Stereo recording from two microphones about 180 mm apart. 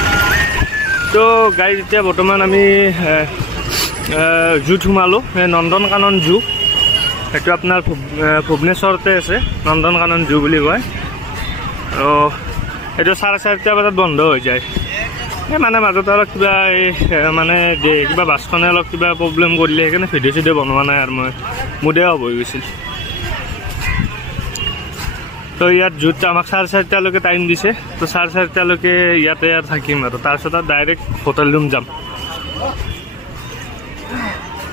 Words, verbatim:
তো গাইজ এতিয়া বৰ্তমান আমি জুত সোমালোঁ, নন্দন কানন জু। সেইটো আপোনাৰ ভুৱনেশ্বৰতে আছে, নন্দন কানন জু বুলি কয়। অঁ এইটো চাৰে চাৰিটা বজাত বন্ধ হৈ যায়। এই মানে মাজত অলপ কিবা এই মানে কিবা বাছখনে অলপ কিবা প্ৰব্লেম কৰিলে, সেইকাৰণে ভিডিঅ' চিডিঅ' বনোৱা নাই আৰু মই মুদে অফ হৈ গৈছিল। তো ইয়াত জুত আমাক চাৰে চাৰিটালৈকে টাইম দিছে। তো চাৰে চাৰিটালৈকে ইয়াতে ইয়াত থাকিম আৰু তাৰপিছত আৰু ডাইৰেক্ট হোটেল ৰুম যাম।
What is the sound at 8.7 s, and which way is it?
Speech, 35° left (ahead or behind).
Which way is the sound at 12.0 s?
10° left (ahead or behind).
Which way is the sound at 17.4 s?
35° left (ahead or behind).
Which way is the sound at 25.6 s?
35° left (ahead or behind).